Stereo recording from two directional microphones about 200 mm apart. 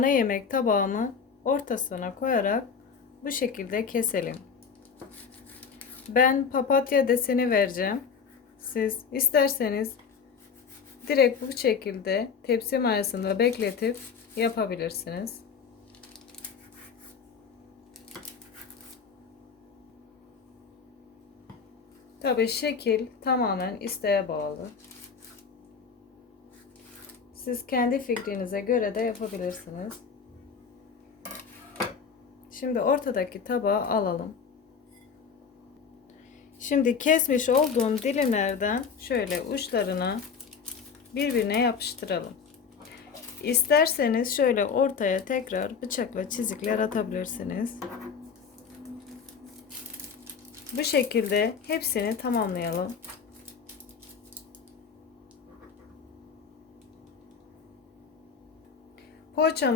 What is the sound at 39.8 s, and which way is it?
Speech, 55° left (ahead or behind).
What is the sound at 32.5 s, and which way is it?
Speech, 45° left (ahead or behind).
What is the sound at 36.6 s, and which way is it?
Speech, 40° left (ahead or behind).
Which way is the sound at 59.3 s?
55° left (ahead or behind).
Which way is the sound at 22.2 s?
55° left (ahead or behind).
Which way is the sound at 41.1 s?
55° left (ahead or behind).